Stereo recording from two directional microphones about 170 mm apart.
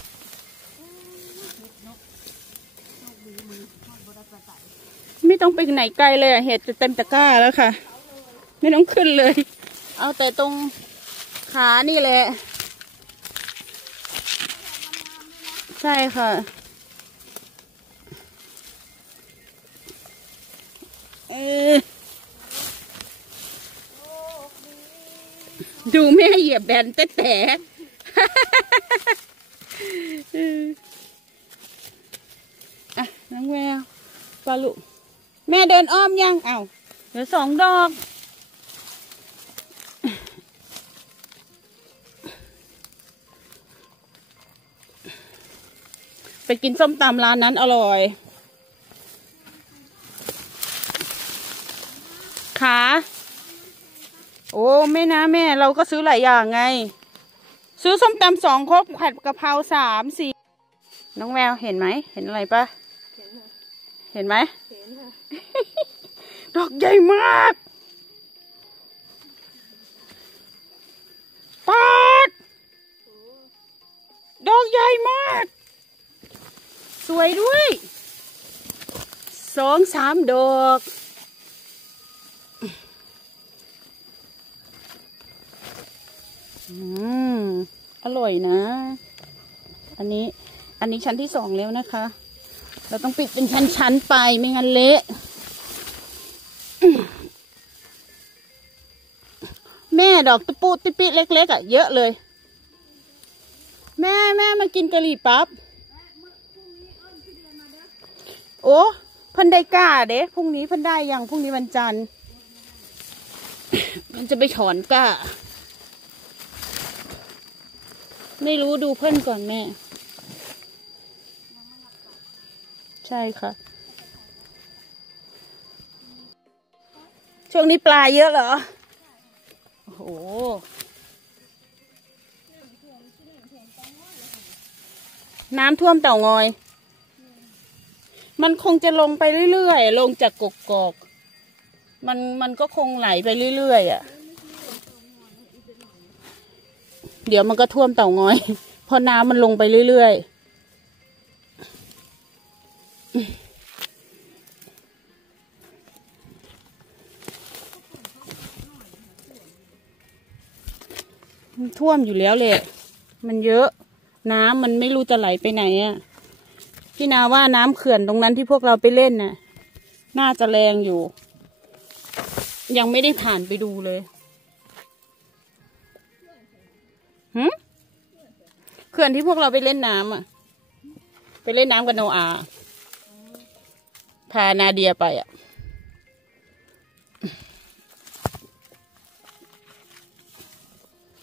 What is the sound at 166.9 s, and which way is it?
Speech, 25° right (ahead or behind).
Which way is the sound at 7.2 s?
45° right (ahead or behind).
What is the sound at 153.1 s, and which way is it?
Speech, 30° right (ahead or behind).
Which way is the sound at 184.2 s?
30° right (ahead or behind).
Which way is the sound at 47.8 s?
30° right (ahead or behind).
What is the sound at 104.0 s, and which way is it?
A child's voice, 20° right (ahead or behind).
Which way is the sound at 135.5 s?
10° right (ahead or behind).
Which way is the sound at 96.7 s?
45° right (ahead or behind).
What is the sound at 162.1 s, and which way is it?
Speech, 35° right (ahead or behind).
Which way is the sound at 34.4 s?
30° right (ahead or behind).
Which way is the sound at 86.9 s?
10° right (ahead or behind).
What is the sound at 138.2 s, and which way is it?
A woman's voice, 25° right (ahead or behind).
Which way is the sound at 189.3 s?
Centre (ahead or behind).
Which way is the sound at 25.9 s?
70° right (ahead or behind).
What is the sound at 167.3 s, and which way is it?
Speech, 20° right (ahead or behind).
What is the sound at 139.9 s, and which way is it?
Speech, 45° right (ahead or behind).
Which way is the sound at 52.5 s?
5° left (ahead or behind).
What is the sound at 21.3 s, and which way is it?
Speech, 30° right (ahead or behind).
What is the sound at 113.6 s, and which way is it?
Speech, 55° right (ahead or behind).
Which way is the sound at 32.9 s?
50° right (ahead or behind).